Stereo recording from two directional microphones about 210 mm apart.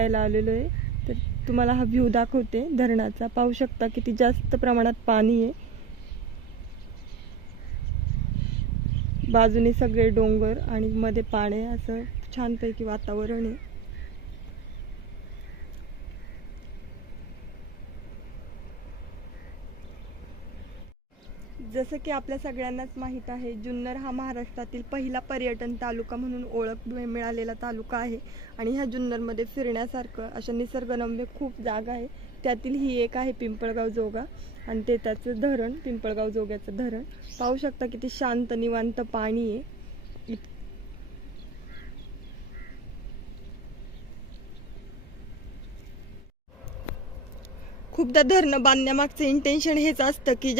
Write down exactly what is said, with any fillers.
आलेलो आहे तर तुम्हाला हा व्ह्यू दाखवते धरणाचा. पाहू शकता किती जास्त प्रमाणात पाणी आहे. बाजूने सगळे डोंगर आणि मध्ये पाणी, असं छानपैकी वातावरण आहे. जसं की आपल्या सगळ्यांनाच माहीत आहे, जुन्नर हा महाराष्ट्रातील पहिला पर्यटन तालुका म्हणून ओळख मिळालेला तालुका आहे. आणि ह्या जुन्नरमध्ये फिरण्यासारखं अशा निसर्गरम्य खूप जागा आहे. त्यातील ही एक आहे पिंपळगाव जोगा आणि ते त्याचं धरण, पिंपळगाव जोग्याचं धरण. पाहू शकता किती शांत निवांत पाणी आहे. खूपदा धरणं बांधण्यामागचं इंटेन्शन हेच असतं की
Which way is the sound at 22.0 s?
15° right (ahead or behind).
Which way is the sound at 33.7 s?
25° right (ahead or behind).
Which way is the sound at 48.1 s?
45° left (ahead or behind).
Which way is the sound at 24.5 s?
10° right (ahead or behind).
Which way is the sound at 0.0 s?
35° right (ahead or behind).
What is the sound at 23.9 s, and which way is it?
Speech, 25° right (ahead or behind).